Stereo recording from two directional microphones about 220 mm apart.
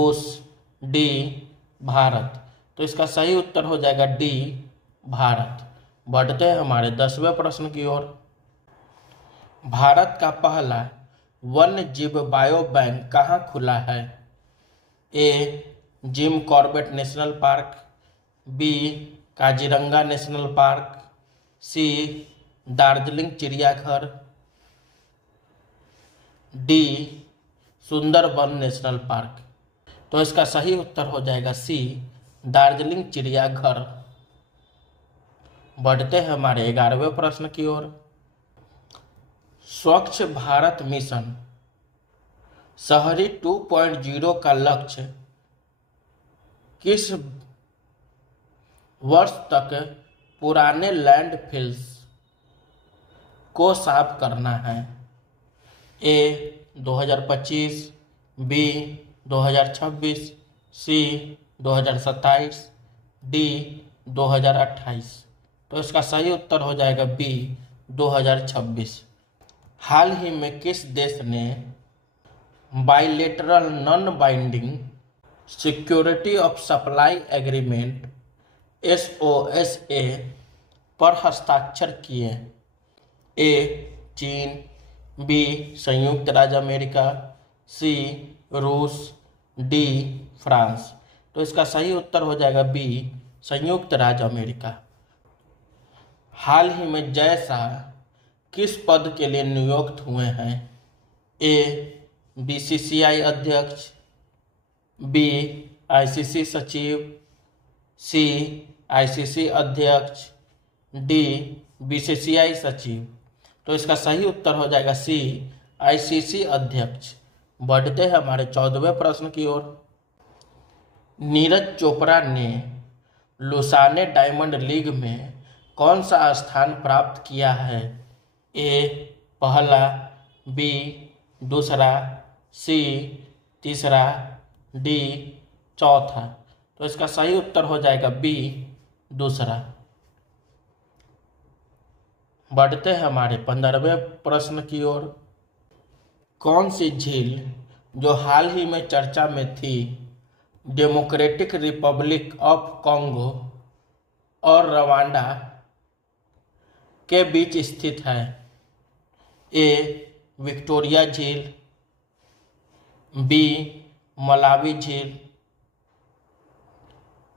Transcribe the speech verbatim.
रूस, डी भारत। तो इसका सही उत्तर हो जाएगा डी भारत। बढ़ते हैं हमारे दसवें प्रश्न की ओर। भारत का पहला वन्य जीव बायो बैंक कहाँ खुला है? ए Jim Corbett national park, B Kaziranga national park, सी दार्जिलिंग चिड़ियाघर, डी सुंदरबन नेशनल पार्क। तो इसका सही उत्तर हो जाएगा सी दार्जिलिंग चिड़ियाघर। बढ़ते हैं हमारे ग्यारहवें प्रश्न की ओर। स्वच्छ भारत मिशन शहरी टू पॉइंट ज़ीरो का लक्ष्य किस वर्ष तक पुराने लैंडफिल्स को साफ करना है? ए दो हज़ार पच्चीस, बी दो हज़ार छब्बीस, सी दो हज़ार सत्ताईस, डी दो हज़ार अट्ठाईस। तो इसका सही उत्तर हो जाएगा बी दो हज़ार छब्बीस। हाल ही में किस देश ने bilateral non binding security of supply agreement S O S A पर हस्ताक्षर किए? ए चीन, बी संयुक्त राज्य अमेरिका, सी रूस, डी फ्रांस। तो इसका सही उत्तर हो जाएगा बी संयुक्त राज्य अमेरिका। हाल ही में जय शाह किस पद के लिए नियुक्त हुए हैं? ए बी सी सी आई अध्यक्ष, बी आई सी सी सचिव, सी आई सी सी अध्यक्ष, डी बी सी सी आई सचिव। तो इसका सही उत्तर हो जाएगा सी आई सी सी अध्यक्ष। बढ़ते हैं हमारे चौदहवें प्रश्न की ओर। नीरज चोपड़ा ने लुसाने डायमंड लीग में कौन सा स्थान प्राप्त किया है? ए पहला, बी दूसरा, सी तीसरा, डी चौथा। तो इसका सही उत्तर हो जाएगा बी दूसरा। बढ़ते हैं हमारे पंद्रहवें प्रश्न की ओर। कौन सी झील जो हाल ही में चर्चा में थी डेमोक्रेटिक रिपब्लिक ऑफ कॉन्गो और रवांडा के बीच स्थित है? ए विक्टोरिया झील, बी मलावी झील,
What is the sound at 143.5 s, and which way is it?
A man's voice, 20° left (ahead or behind).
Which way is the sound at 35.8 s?
20° left (ahead or behind).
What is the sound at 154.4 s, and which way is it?
A man's voice, 20° left (ahead or behind).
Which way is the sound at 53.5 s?
20° left (ahead or behind).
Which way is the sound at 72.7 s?
20° left (ahead or behind).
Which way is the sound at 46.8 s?
20° left (ahead or behind).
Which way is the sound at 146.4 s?
25° left (ahead or behind).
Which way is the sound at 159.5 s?
25° left (ahead or behind).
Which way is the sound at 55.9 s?
25° left (ahead or behind).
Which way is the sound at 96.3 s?
25° left (ahead or behind).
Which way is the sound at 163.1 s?
25° left (ahead or behind).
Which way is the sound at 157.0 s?
20° left (ahead or behind).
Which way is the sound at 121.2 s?
25° left (ahead or behind).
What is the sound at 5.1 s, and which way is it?
A man's voice, 25° left (ahead or behind).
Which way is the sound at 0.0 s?
25° left (ahead or behind).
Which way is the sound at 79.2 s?
20° left (ahead or behind).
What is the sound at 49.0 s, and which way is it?
Speech, 20° left (ahead or behind).